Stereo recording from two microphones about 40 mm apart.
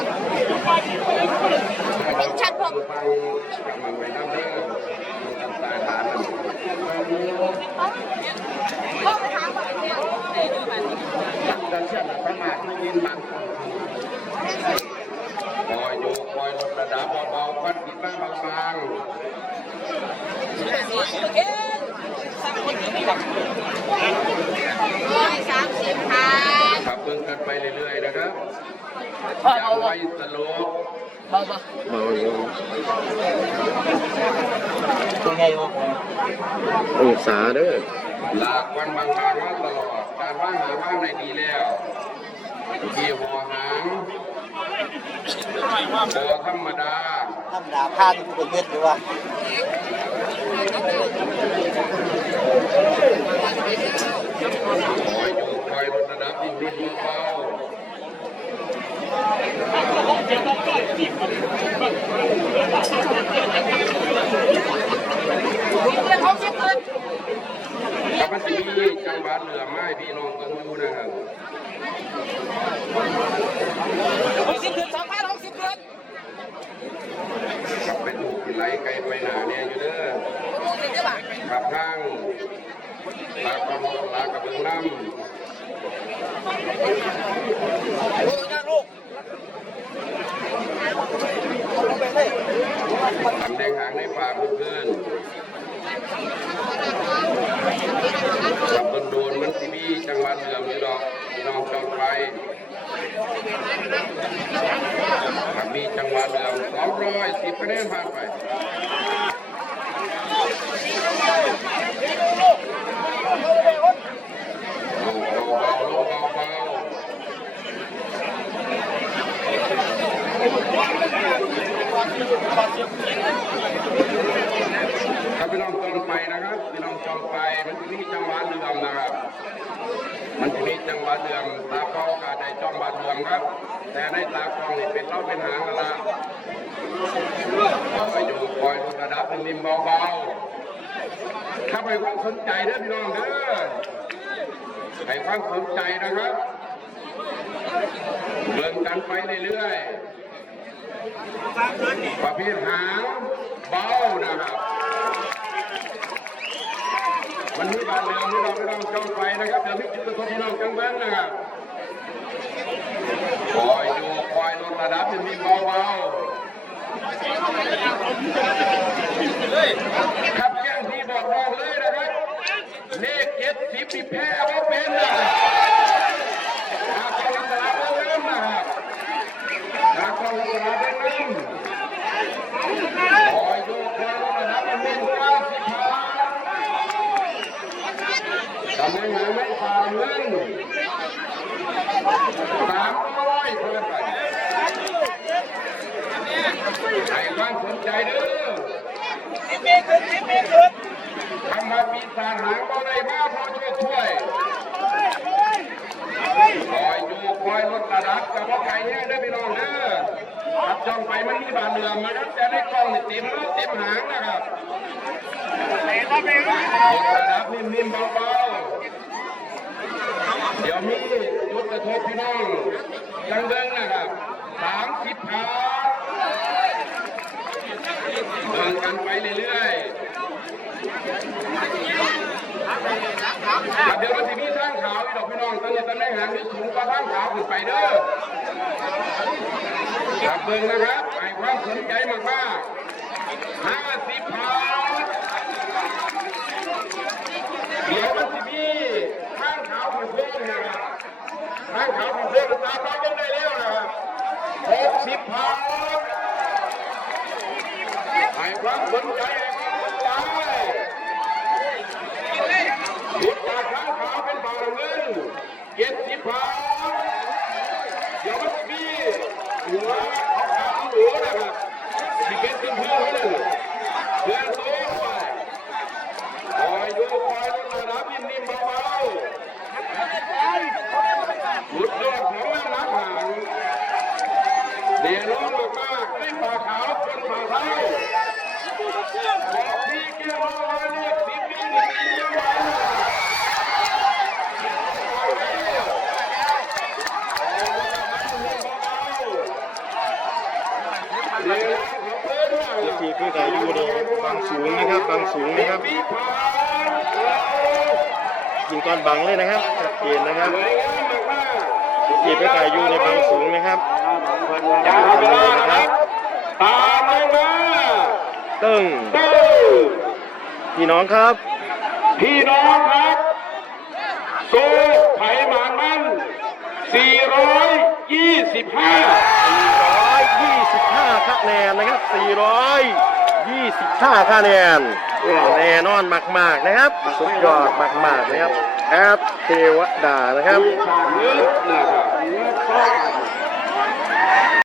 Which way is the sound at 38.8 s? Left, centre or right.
Left.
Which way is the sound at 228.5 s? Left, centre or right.
Left.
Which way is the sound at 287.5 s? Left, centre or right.
Left.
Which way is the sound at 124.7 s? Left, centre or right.
Centre.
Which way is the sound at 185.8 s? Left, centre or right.
Left.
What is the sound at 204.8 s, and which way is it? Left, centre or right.
Run, left.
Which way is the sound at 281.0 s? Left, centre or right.
Left.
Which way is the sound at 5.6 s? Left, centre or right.
Left.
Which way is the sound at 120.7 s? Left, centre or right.
Centre.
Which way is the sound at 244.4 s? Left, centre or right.
Left.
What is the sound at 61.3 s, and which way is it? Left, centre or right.
Speech, left.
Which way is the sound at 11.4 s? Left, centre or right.
Left.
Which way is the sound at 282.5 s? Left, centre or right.
Left.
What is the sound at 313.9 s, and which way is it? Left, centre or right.
Speech, left.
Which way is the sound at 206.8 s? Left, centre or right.
Left.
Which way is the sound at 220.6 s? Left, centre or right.
Left.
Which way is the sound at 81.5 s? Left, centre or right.
Left.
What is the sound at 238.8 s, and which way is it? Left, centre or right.
Chatter, centre.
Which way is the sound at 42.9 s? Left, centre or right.
Left.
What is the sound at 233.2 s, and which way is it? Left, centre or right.
Chatter, left.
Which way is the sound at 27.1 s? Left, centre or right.
Left.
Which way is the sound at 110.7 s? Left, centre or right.
Left.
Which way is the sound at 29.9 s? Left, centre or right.
Left.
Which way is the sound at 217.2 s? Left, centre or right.
Left.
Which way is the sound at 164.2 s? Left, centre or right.
Left.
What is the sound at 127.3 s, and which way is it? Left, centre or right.
Speech, left.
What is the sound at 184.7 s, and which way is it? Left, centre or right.
Chatter, left.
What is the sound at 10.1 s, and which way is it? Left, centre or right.
Speech, left.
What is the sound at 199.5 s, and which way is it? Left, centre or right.
Speech, centre.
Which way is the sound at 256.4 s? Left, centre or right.
Left.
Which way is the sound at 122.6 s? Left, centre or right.
Left.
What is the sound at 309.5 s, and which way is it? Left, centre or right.
A man's voice, left.